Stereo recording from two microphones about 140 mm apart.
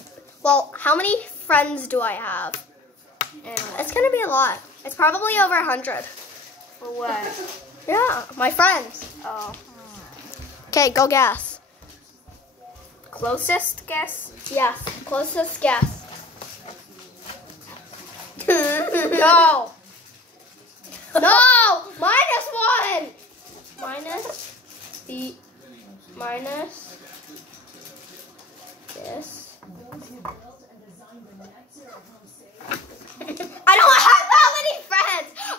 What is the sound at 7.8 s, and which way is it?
A woman's voice, 15° left (ahead or behind).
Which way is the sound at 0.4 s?
10° left (ahead or behind).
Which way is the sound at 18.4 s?
10° left (ahead or behind).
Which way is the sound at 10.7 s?
25° left (ahead or behind).